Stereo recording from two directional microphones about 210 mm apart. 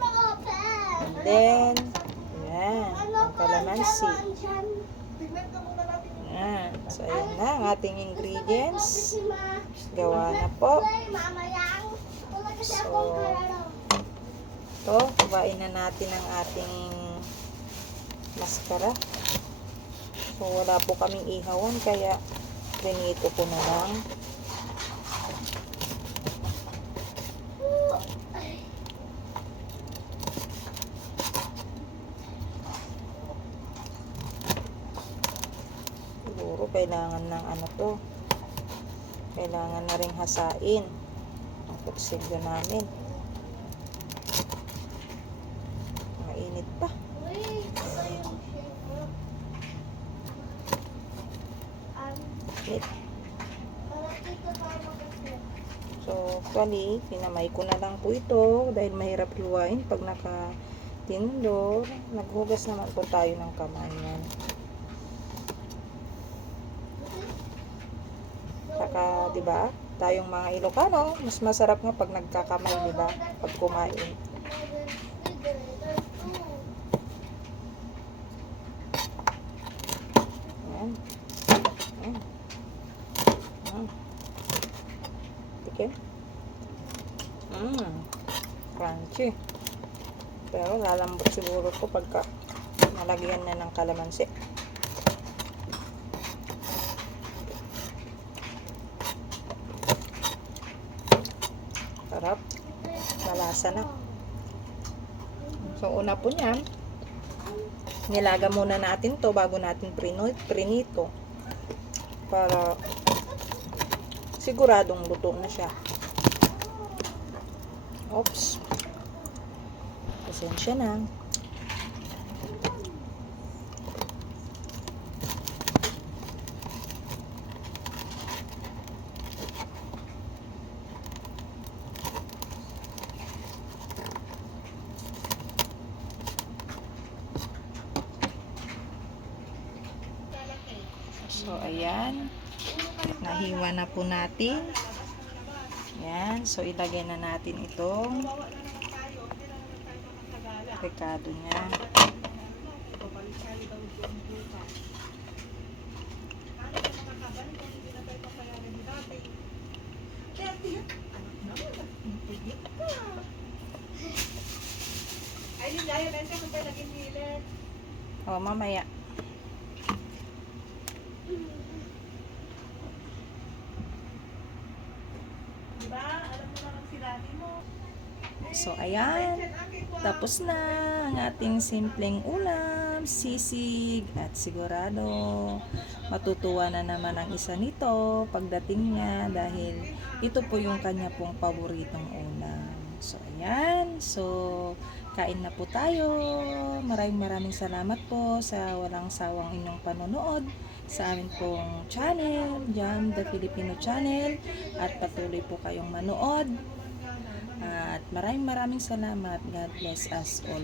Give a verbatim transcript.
And then, yan, ang kalamansi. Yan. So, ayan na ang ating ingredients. Gawa na po. So, ito, kubain na natin ang ating maskara. So, wala po kaming ihawan, kaya ganito ko na lang. Siguro, kailangan ng ano to. Kailangan na ring hasain ang kutsilyo namin. Mainit pa. So, actually, pinamay ko na lang po ito dahil mahirap hiwain pag naka-tindor. Naghugas naman po tayo ng kamay yan. Saka, diba, tayong mga Ilocano, mas masarap nga pag nagkakamay, diba, pag kumain. Ayan. Ayan. Ayan. Okay. Mmm. Crunchy. Pero lalambot siguro ko pagka nalagyan na ng kalamansi. Sarap. Malasa na. So, una po niyan, nilaga muna natin to bago natin prinito. Para siguradong luto na siya. Oops. Pasensya na. So, ayan. Nahiwa na po natin. Ayan. So, ilagay na natin itong rekado niya. O, mamaya. So, ayan. Tapos na ang ating simpleng ulam, sisig, at sigurado matutuwa na naman ang isa nito pagdating niya dahil ito po yung kanya pong paboritong ulam. So, ayan. So, kain na po tayo. Maraming maraming salamat po sa walang sawang inyong panonood sa amin pong channel, Jam the Filipino Channel, at patuloy po kayong manood. At maraming maraming salamat. God bless us all.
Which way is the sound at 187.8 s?
25° left (ahead or behind).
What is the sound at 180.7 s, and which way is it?
Speech, 25° left (ahead or behind).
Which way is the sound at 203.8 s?
20° left (ahead or behind).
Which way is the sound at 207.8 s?
25° left (ahead or behind).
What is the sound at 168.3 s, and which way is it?
Speech, 15° left (ahead or behind).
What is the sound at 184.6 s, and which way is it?
Speech, 30° left (ahead or behind).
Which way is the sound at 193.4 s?
25° left (ahead or behind).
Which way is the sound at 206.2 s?
25° left (ahead or behind).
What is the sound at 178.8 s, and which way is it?
Speech, 25° left (ahead or behind).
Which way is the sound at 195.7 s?
40° left (ahead or behind).